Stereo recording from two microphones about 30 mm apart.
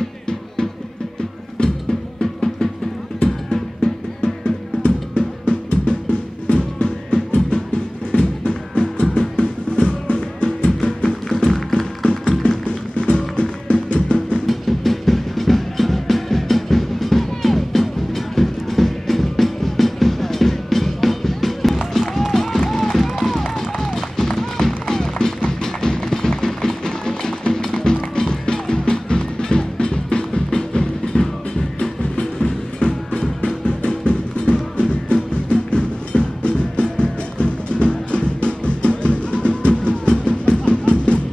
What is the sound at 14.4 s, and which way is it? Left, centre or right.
Music, centre.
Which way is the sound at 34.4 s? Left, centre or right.
Left.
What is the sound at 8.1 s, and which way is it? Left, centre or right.
Music, left.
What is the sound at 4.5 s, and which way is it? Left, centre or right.
Drum, left.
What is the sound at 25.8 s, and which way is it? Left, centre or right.
Run, centre.